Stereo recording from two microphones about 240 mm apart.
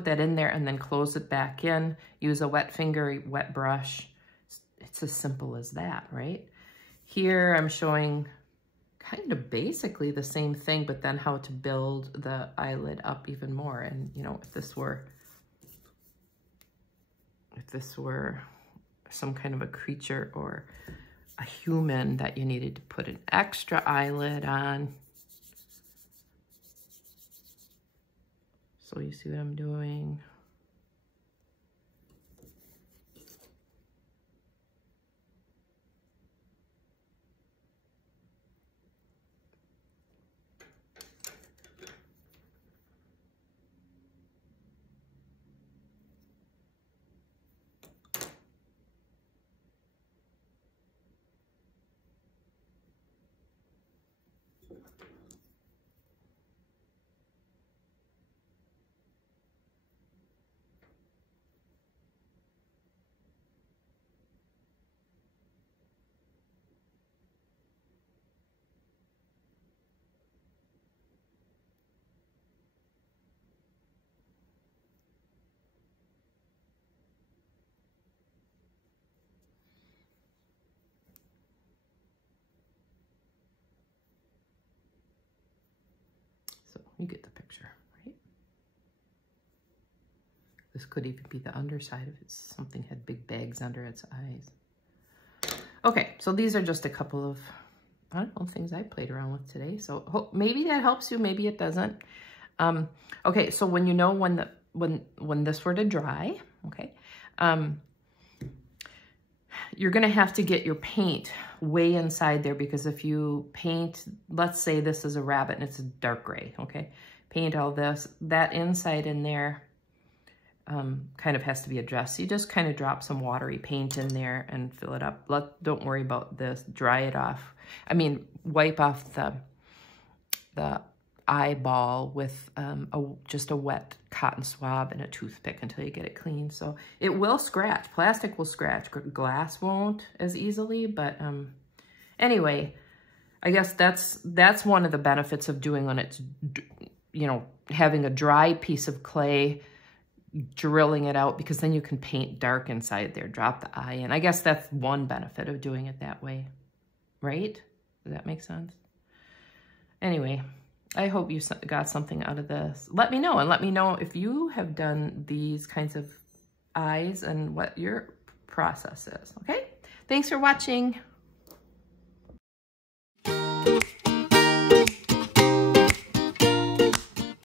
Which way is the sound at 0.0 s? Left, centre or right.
Centre.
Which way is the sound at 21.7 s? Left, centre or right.
Centre.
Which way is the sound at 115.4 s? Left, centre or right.
Centre.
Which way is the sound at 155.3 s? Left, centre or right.
Centre.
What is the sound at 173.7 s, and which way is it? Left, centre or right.
Music, centre.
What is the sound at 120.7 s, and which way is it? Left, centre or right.
Speech, centre.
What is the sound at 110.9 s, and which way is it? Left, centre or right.
Speech, centre.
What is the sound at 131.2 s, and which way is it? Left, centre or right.
Speech, centre.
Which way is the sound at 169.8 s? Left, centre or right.
Centre.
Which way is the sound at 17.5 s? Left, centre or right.
Centre.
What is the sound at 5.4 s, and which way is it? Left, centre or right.
Speech, centre.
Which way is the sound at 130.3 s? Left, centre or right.
Centre.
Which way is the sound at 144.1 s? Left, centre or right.
Centre.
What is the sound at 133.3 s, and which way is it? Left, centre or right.
Speech, centre.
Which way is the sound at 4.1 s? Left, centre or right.
Centre.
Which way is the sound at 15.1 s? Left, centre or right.
Centre.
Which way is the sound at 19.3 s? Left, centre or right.
Centre.